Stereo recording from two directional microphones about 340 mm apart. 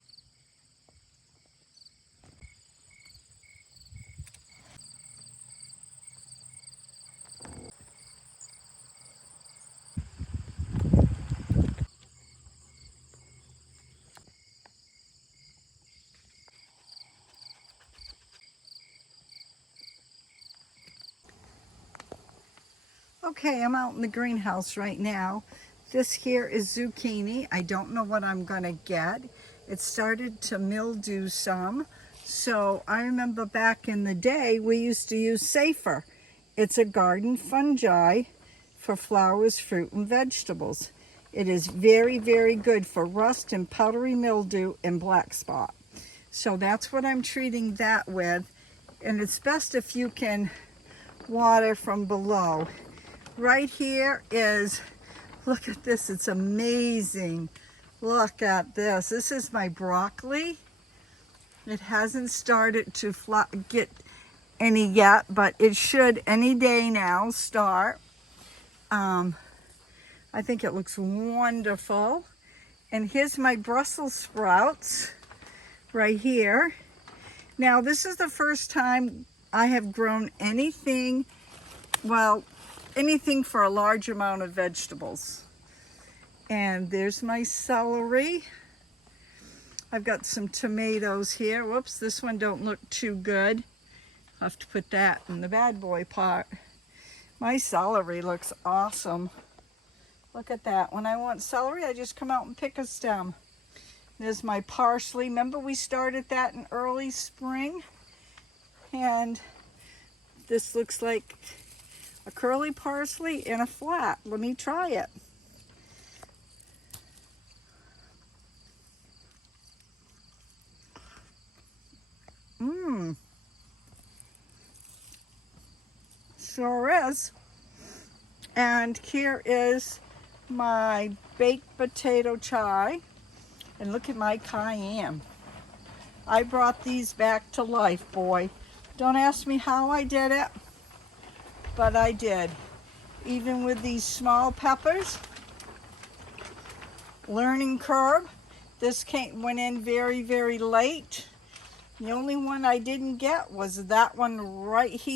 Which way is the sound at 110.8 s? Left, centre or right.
Centre.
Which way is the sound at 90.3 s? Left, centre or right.
Centre.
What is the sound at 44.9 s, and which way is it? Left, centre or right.
Speech, centre.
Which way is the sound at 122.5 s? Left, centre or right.
Centre.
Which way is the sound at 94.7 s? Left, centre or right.
Centre.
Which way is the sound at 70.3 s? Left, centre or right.
Centre.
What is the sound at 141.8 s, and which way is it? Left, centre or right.
Speech, centre.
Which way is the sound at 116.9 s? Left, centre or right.
Centre.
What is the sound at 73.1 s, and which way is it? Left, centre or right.
Speech, centre.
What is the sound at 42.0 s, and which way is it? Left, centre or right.
Speech, right.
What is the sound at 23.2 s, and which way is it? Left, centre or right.
Speech, centre.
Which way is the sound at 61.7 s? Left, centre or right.
Centre.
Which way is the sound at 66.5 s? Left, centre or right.
Centre.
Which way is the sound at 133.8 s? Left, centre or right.
Centre.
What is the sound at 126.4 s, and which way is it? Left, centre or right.
Speech, centre.